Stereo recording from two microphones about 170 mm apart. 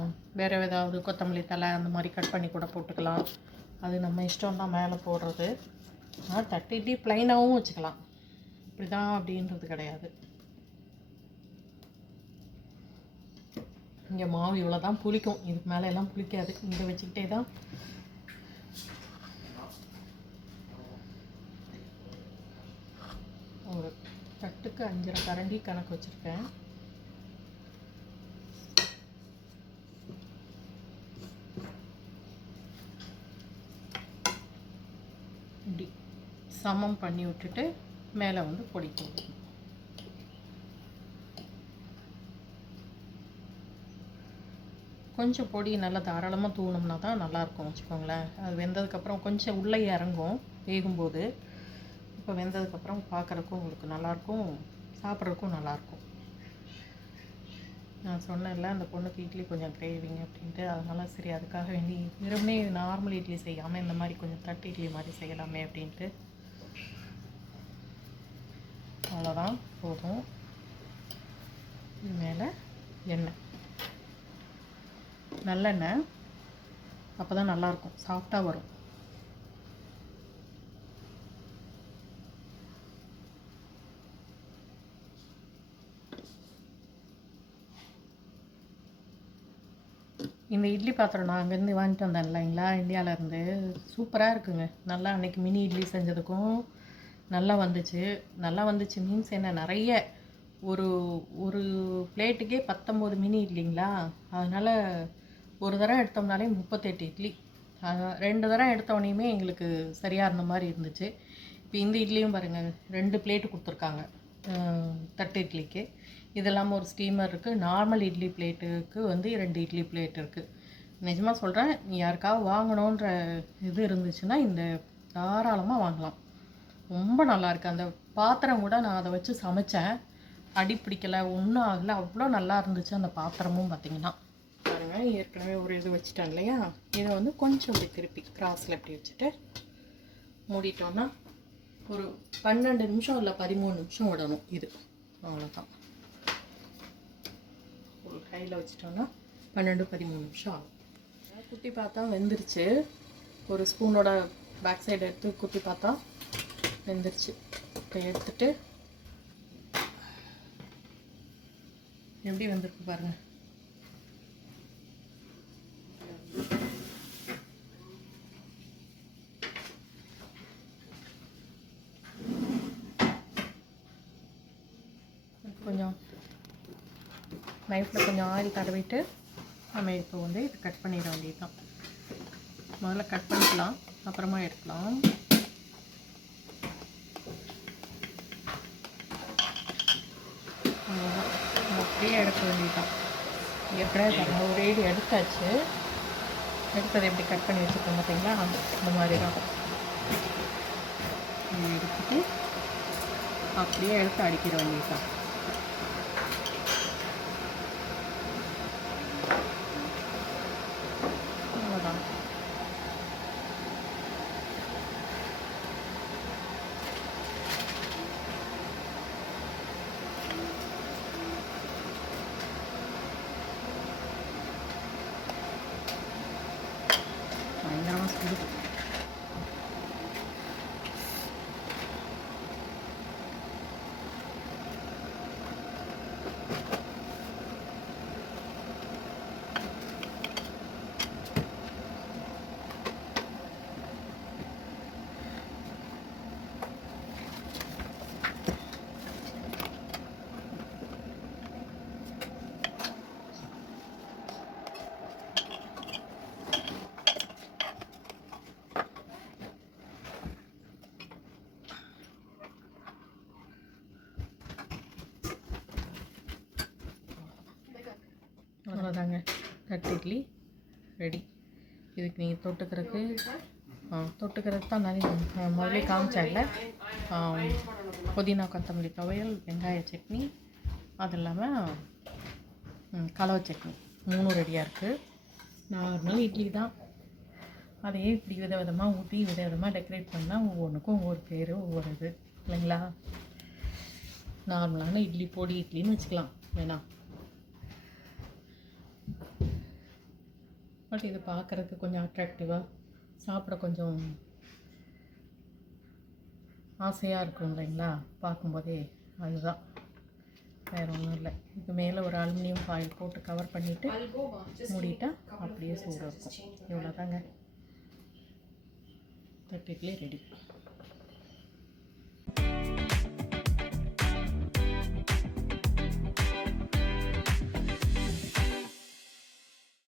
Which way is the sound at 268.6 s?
Centre (ahead or behind).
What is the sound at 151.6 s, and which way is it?
A woman's voice, 70° right (ahead or behind).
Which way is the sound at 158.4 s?
75° right (ahead or behind).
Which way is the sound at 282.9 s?
15° right (ahead or behind).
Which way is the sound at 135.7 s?
80° right.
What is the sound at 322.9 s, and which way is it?
Music, centre (ahead or behind).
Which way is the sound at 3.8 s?
Centre (ahead or behind).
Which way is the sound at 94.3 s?
Centre (ahead or behind).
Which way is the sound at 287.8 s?
10° right (ahead or behind).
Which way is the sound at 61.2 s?
10° left (ahead or behind).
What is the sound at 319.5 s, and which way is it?
Speech, 35° right (ahead or behind).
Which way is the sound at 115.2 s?
5° left (ahead or behind).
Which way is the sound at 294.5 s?
25° right (ahead or behind).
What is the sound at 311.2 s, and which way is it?
A woman's voice, 15° right (ahead or behind).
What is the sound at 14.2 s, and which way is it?
Speech, 15° left (ahead or behind).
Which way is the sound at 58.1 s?
10° left (ahead or behind).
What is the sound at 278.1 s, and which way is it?
Speech, centre (ahead or behind).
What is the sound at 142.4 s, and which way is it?
A woman's voice, 60° right (ahead or behind).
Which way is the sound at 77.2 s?
15° right (ahead or behind).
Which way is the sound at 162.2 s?
55° right (ahead or behind).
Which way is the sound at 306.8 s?
15° right (ahead or behind).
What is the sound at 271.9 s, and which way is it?
A woman's voice, centre (ahead or behind).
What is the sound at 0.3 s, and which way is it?
Speech, centre (ahead or behind).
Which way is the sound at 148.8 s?
65° right (ahead or behind).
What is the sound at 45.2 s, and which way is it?
A woman's voice, 5° left (ahead or behind).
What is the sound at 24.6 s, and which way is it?
A woman's voice, 15° left (ahead or behind).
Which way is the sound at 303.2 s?
30° right (ahead or behind).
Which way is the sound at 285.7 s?
40° right (ahead or behind).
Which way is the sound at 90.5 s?
5° right (ahead or behind).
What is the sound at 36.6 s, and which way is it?
A woman's voice, centre (ahead or behind).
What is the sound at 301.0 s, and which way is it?
Speech, 30° right (ahead or behind).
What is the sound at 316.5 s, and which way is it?
A woman's voice, 15° right (ahead or behind).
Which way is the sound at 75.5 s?
15° right (ahead or behind).